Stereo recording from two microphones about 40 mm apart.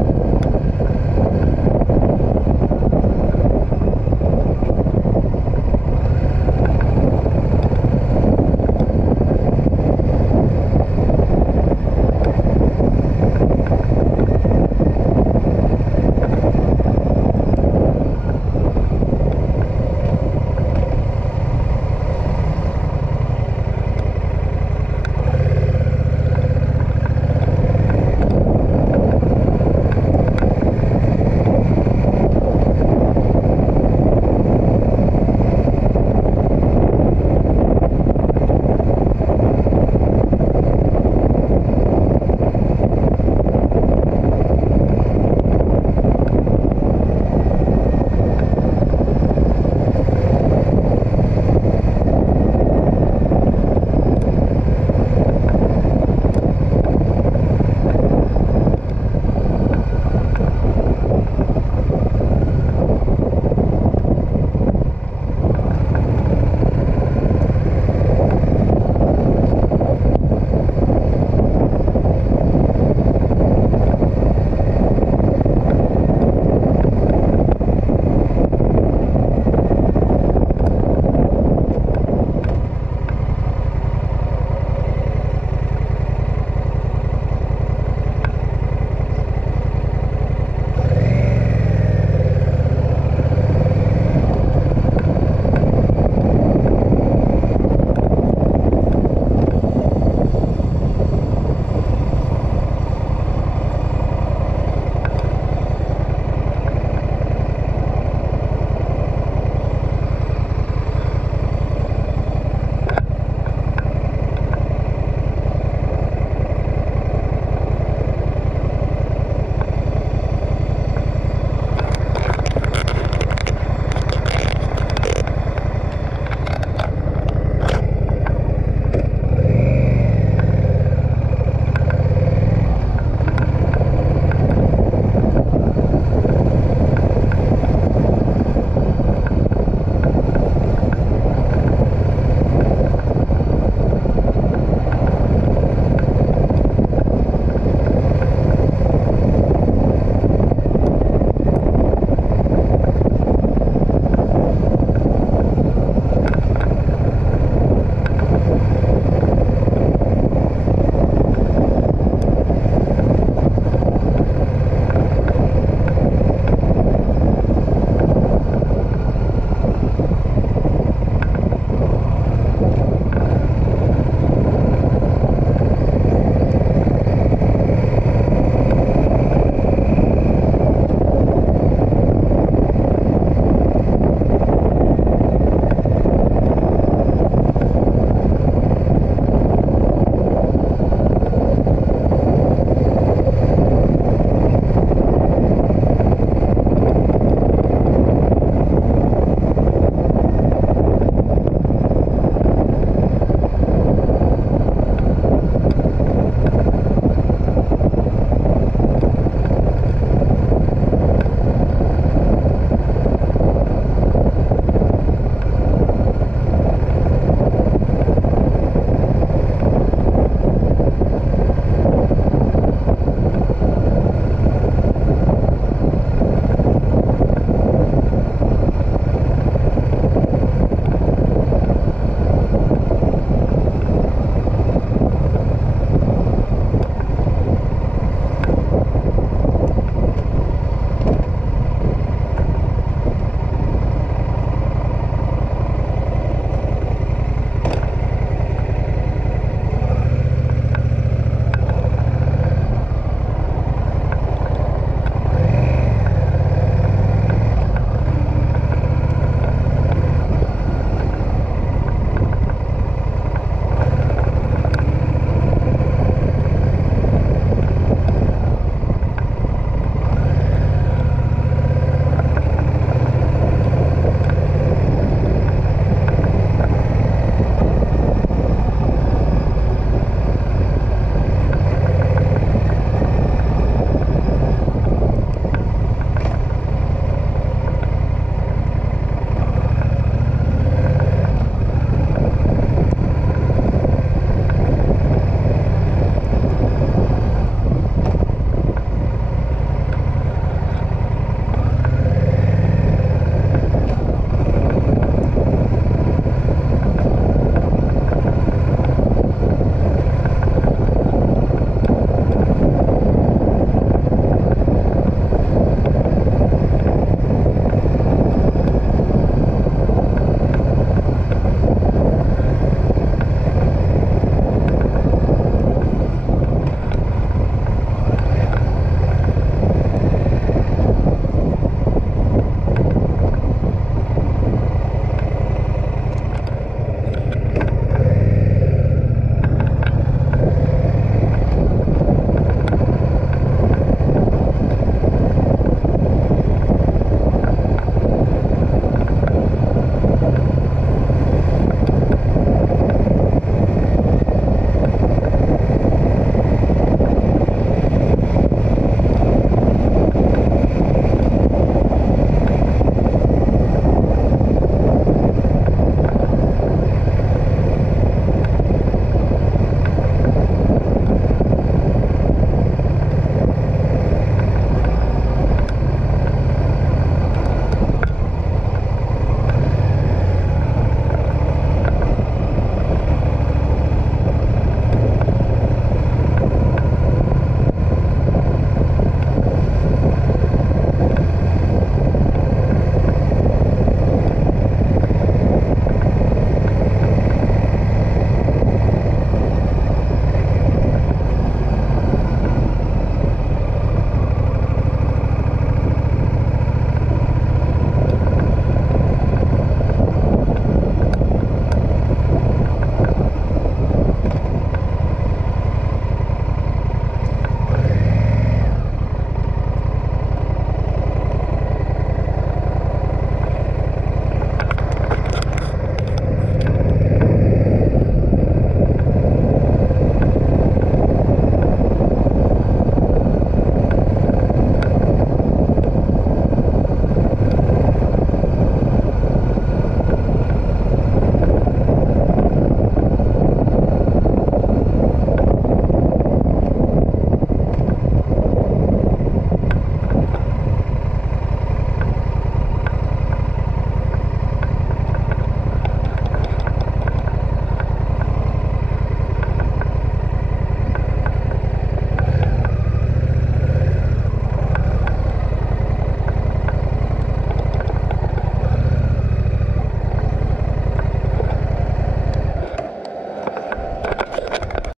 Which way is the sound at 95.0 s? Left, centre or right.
Left.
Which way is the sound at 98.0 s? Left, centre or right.
Centre.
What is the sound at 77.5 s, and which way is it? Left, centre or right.
Vehicle, left.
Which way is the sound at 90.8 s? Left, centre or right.
Left.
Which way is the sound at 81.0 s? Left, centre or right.
Centre.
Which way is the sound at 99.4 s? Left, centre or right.
Left.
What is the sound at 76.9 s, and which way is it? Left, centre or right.
Boat, left.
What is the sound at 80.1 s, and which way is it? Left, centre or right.
Vehicle, left.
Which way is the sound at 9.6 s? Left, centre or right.
Left.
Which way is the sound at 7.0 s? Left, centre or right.
Left.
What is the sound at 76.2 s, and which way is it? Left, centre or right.
Vehicle, centre.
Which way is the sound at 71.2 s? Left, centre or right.
Left.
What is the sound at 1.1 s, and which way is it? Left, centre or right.
Boat, left.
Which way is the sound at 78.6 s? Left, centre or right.
Centre.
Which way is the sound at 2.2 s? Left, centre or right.
Left.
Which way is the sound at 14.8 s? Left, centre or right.
Left.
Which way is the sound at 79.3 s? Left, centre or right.
Left.